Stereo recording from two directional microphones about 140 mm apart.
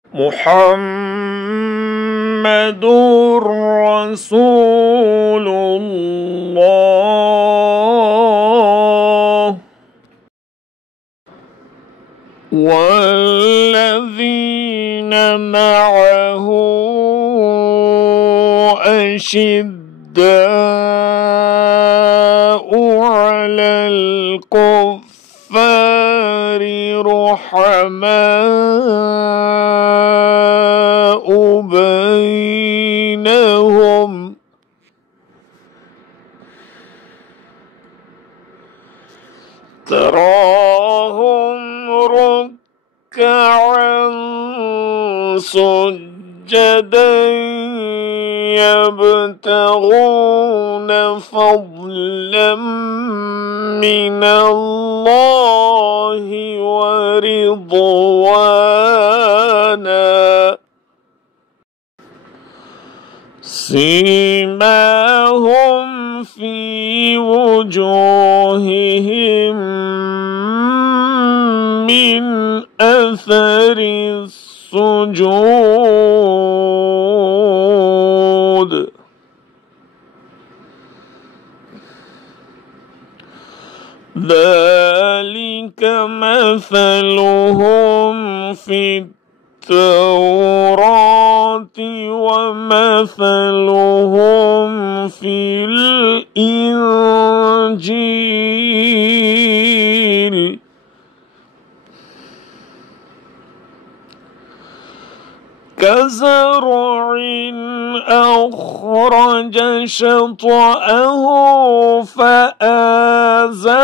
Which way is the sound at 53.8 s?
40° left (ahead or behind).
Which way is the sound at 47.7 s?
35° left (ahead or behind).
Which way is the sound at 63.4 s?
40° left (ahead or behind).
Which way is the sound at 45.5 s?
40° left (ahead or behind).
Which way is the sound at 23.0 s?
60° left (ahead or behind).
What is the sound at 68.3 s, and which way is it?
Mantra, 35° left (ahead or behind).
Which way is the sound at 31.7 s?
45° left (ahead or behind).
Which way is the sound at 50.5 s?
30° left (ahead or behind).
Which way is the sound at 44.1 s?
45° left (ahead or behind).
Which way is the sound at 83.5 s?
30° left (ahead or behind).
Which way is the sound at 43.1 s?
65° left (ahead or behind).